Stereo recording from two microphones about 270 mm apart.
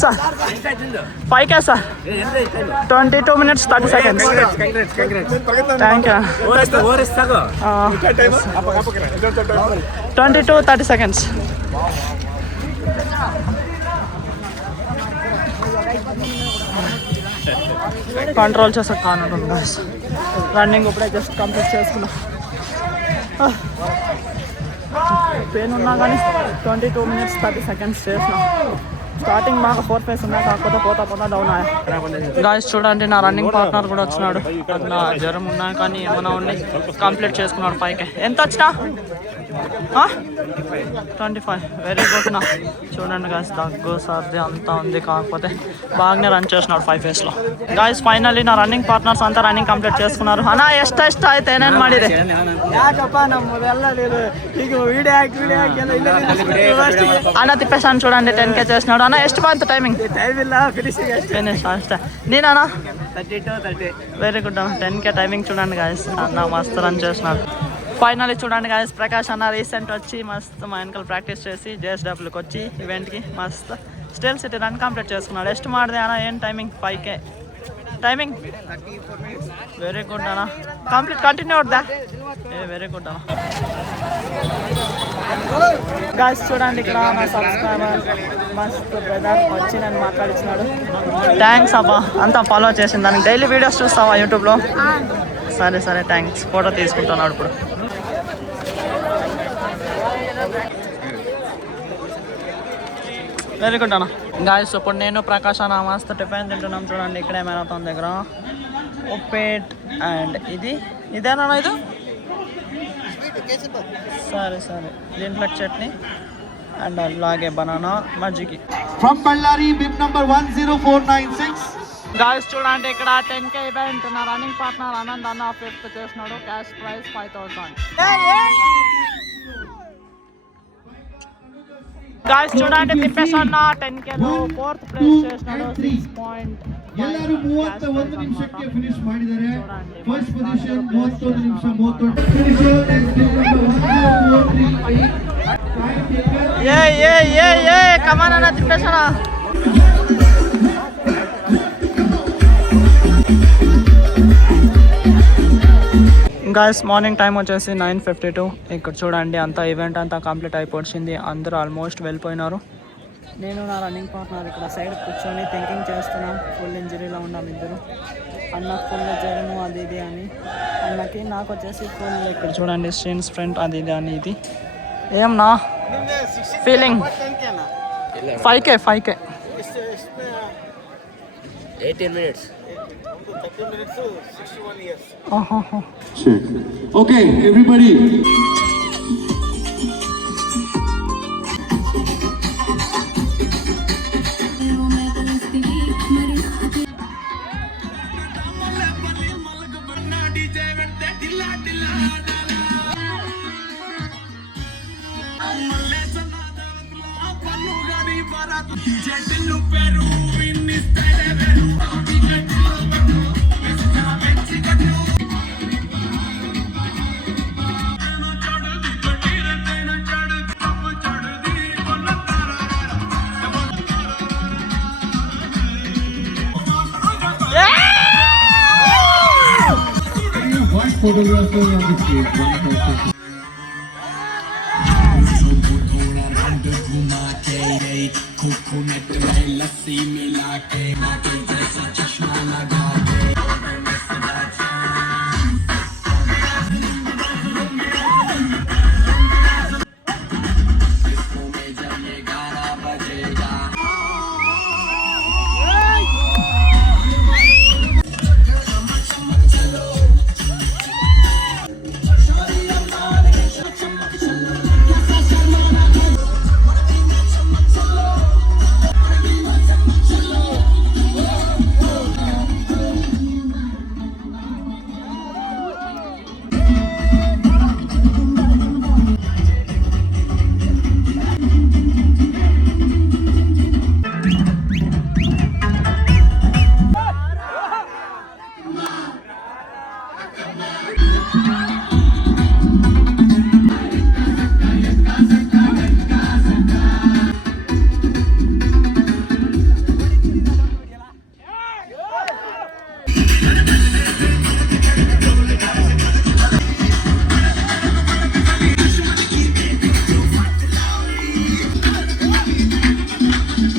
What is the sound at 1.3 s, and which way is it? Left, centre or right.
Speech, centre.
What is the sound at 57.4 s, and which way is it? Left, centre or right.
Speech, centre.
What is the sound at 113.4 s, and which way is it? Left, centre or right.
Speech, left.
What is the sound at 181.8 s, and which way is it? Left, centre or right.
Speech, right.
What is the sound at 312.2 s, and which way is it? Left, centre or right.
Music, left.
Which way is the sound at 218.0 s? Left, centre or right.
Centre.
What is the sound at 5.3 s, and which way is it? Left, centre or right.
Speech, centre.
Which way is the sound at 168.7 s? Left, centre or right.
Centre.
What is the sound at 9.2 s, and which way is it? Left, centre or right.
Speech, right.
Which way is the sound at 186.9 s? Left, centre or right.
Right.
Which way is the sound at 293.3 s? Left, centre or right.
Left.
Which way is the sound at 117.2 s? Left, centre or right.
Centre.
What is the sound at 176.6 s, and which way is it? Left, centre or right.
Speech, centre.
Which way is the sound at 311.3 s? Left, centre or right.
Right.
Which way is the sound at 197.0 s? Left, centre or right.
Centre.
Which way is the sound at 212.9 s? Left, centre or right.
Right.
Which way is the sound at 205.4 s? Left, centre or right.
Right.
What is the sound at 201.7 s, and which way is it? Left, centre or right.
Music, right.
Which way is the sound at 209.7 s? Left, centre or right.
Right.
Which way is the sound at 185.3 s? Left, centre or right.
Centre.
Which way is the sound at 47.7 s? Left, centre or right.
Centre.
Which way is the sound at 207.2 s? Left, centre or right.
Right.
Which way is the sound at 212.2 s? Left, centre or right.
Left.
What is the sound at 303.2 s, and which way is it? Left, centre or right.
Music, right.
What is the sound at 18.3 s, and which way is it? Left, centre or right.
Speech, centre.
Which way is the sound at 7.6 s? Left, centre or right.
Centre.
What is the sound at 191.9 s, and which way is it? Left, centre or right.
Music, right.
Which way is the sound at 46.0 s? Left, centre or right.
Centre.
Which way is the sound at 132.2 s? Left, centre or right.
Centre.